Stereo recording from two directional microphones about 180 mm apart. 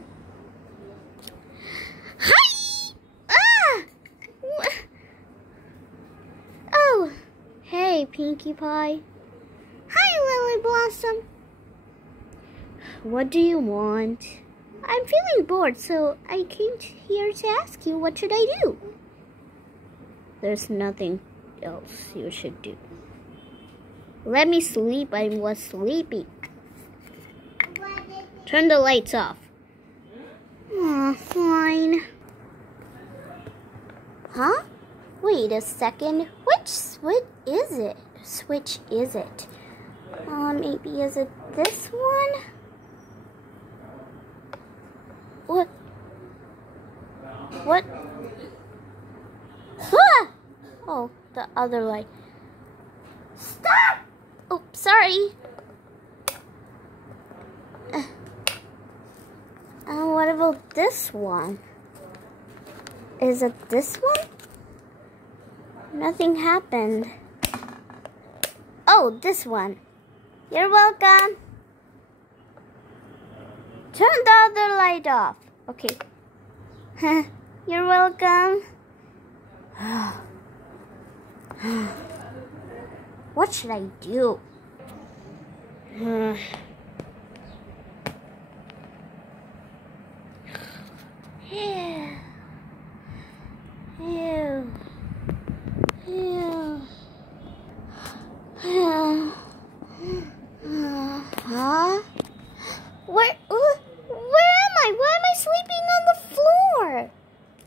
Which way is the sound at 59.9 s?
5° left (ahead or behind).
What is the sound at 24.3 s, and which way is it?
A woman's voice, 5° right (ahead or behind).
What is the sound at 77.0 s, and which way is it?
Speech, 10° left (ahead or behind).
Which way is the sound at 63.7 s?
15° left (ahead or behind).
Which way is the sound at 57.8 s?
Centre (ahead or behind).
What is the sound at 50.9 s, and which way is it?
A woman's voice, 5° left (ahead or behind).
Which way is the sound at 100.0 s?
15° left (ahead or behind).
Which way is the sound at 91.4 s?
5° left (ahead or behind).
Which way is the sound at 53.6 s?
10° left (ahead or behind).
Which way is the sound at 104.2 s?
5° left (ahead or behind).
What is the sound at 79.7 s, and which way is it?
A woman's voice, 15° left (ahead or behind).